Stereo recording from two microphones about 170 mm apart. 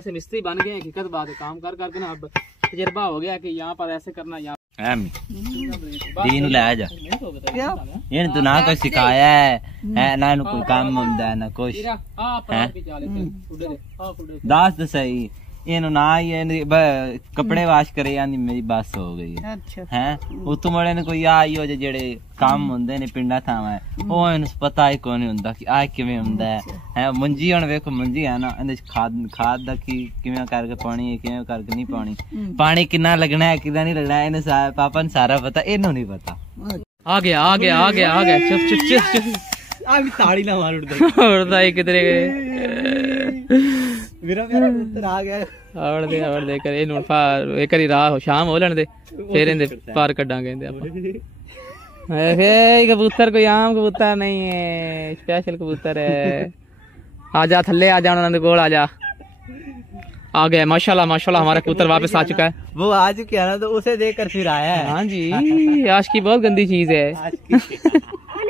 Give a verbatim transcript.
ऐसे मिस्त्री बन गए, हकीकत बात है, काम कर करके ना अब तजर्बा हो गया कि यहाँ पर ऐसे करना, यहाँ दीन लाया जा ये तू ना कोई सिखाया है ना कोई काम होंदा है ना कुछ दस तो सही इन्हों ना ये कपड़े वाश करे यानी मेरी बस हो गई है उतों बड़े ने कोई आई हो जेड़े काम होंदे ने पिंडा थावा वो इन्हें पता ही कोई नहीं होंदा कि आ किवें होंदा है मंजी हुण वेखो मंजी है ना इहदे खाद खाद दा की किवें करके पानी है किवें करके नहीं पानी पानी कितना लगना है कितना नहीं लगना है इन्हें सारा पापा ने सारा पता इन्हों नहीं पता आ गया आ गया आ गया आ गया चुप चुप चुप चुप आ भी ताड़ी ना मार उड़दा उड़दा ही किधरे गए मेरा मेरा पुत्र आ गया और दे और दे कर इनु फार एक ही राह शाम हो लेने दे फिर इंदे पार कढांगे इंदे आप ए कबूतर कोई आम कबूतर नहीं है स्पेशल कबूतर है आजा थल्ले आ जा उन्हां दे कोल आजा आ गया माशाल्लाह माशाल्लाह हमारा कबूतर वापस आ चुका है वो आ चुका है ना तो उसे देखकर फिर आया है हां जी आशिकी बहुत गंदी चीज है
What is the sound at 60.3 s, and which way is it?
Speech, centre (ahead or behind).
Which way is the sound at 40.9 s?
5° left (ahead or behind).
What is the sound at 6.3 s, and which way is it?
Speech, centre (ahead or behind).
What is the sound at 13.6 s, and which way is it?
Speech, 35° left (ahead or behind).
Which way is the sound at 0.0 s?
10° left (ahead or behind).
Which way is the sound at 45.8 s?
5° right (ahead or behind).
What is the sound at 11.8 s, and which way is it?
Speech, 30° left (ahead or behind).